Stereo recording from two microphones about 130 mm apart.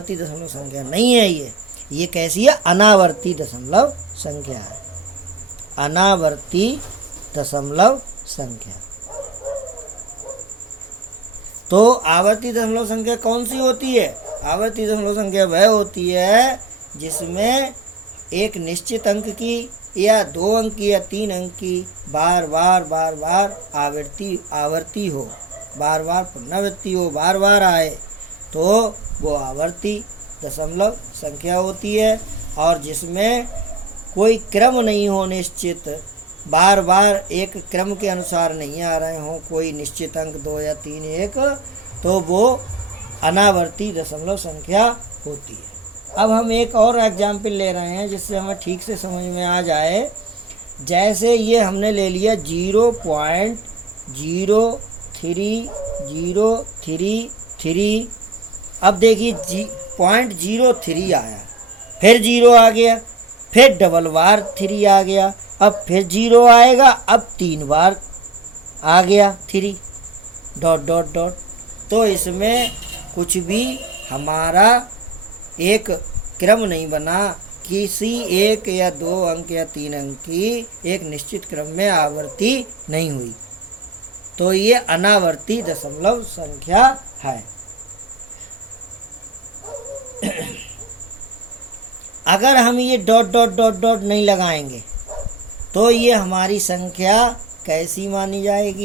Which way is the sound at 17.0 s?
70° right (ahead or behind).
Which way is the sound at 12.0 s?
60° right (ahead or behind).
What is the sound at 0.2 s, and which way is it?
Speech, 70° right (ahead or behind).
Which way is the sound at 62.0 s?
65° right (ahead or behind).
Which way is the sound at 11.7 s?
40° right (ahead or behind).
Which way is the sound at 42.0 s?
70° right (ahead or behind).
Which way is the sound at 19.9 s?
75° right (ahead or behind).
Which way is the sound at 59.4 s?
80° right.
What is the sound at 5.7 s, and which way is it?
Speech, 50° right (ahead or behind).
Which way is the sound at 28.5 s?
65° right (ahead or behind).